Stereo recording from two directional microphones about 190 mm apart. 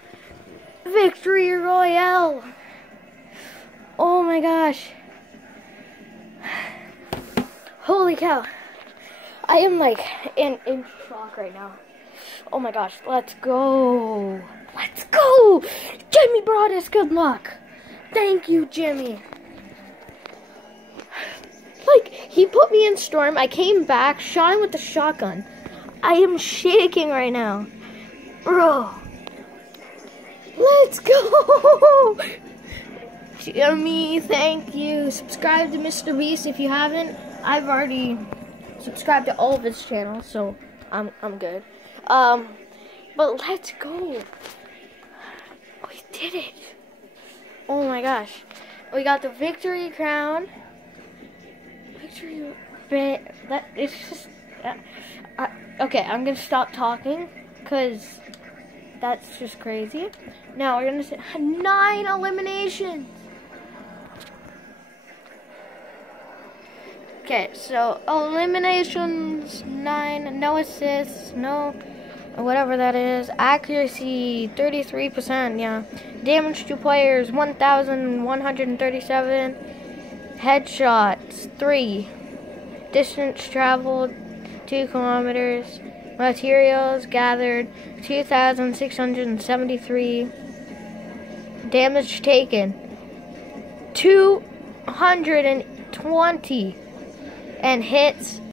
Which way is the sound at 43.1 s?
Centre (ahead or behind).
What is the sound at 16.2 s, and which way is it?
Speech, 5° left (ahead or behind).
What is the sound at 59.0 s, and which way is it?
Speech, 10° right (ahead or behind).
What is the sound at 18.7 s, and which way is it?
Speech, centre (ahead or behind).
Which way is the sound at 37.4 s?
10° right (ahead or behind).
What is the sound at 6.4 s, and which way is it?
Gasp, centre (ahead or behind).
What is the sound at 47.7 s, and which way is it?
A woman's voice, 10° right (ahead or behind).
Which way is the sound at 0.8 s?
5° left (ahead or behind).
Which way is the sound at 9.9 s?
5° right (ahead or behind).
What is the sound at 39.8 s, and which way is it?
A woman's voice, 20° right (ahead or behind).